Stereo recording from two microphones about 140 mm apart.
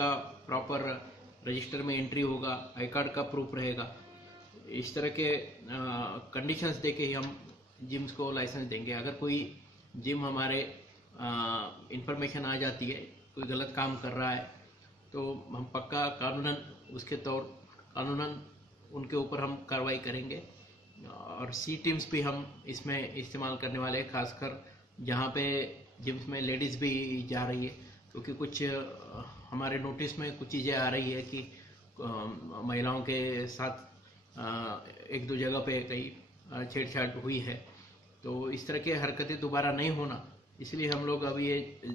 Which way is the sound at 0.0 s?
20° left (ahead or behind).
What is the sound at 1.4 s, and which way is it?
Speech, 20° left (ahead or behind).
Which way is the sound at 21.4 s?
20° left (ahead or behind).